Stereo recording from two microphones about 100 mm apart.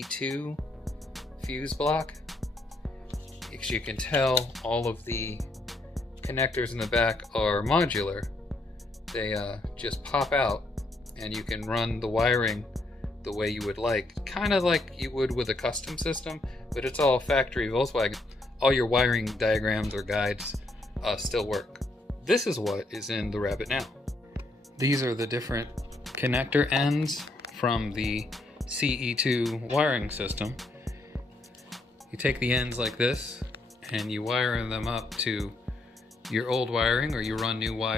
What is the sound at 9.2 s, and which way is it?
Speech, 10° left (ahead or behind).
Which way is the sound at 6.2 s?
25° left (ahead or behind).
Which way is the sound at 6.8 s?
5° left (ahead or behind).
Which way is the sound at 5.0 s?
25° left (ahead or behind).